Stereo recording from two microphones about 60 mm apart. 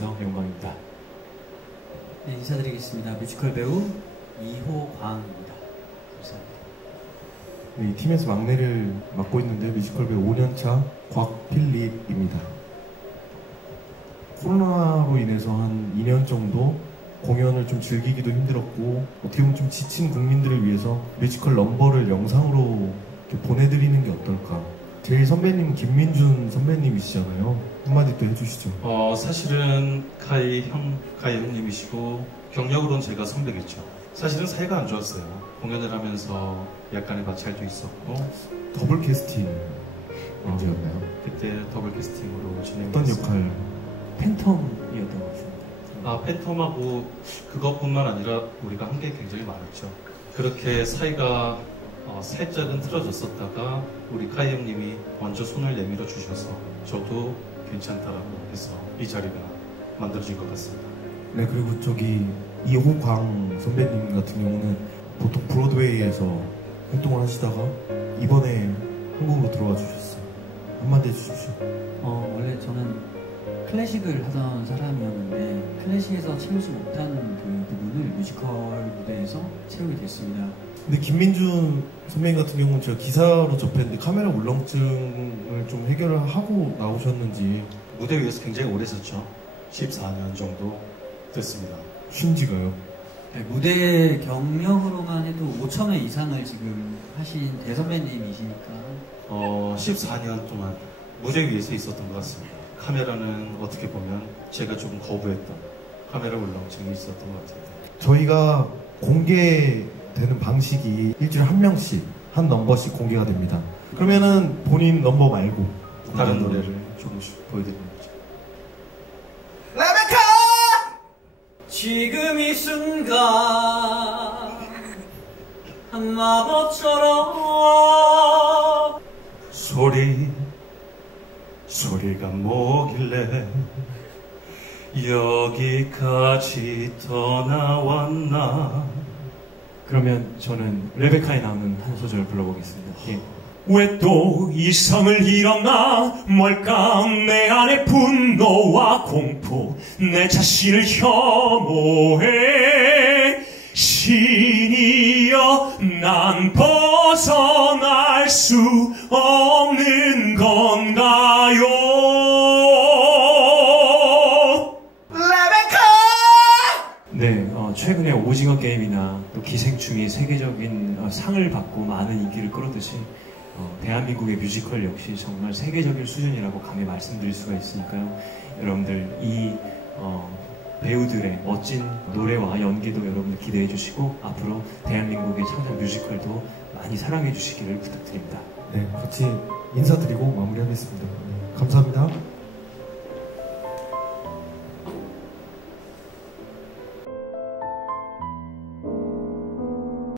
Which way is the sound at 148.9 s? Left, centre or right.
Right.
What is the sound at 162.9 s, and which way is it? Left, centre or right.
Opera, centre.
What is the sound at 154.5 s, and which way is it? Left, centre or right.
Music, right.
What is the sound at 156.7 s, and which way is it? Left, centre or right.
Music, centre.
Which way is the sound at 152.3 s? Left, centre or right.
Centre.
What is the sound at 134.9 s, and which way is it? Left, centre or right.
Music, right.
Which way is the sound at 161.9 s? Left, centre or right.
Right.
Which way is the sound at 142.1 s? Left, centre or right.
Right.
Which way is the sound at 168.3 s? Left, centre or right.
Right.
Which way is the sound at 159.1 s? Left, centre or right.
Right.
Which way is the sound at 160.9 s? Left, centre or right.
Centre.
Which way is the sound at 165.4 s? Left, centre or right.
Centre.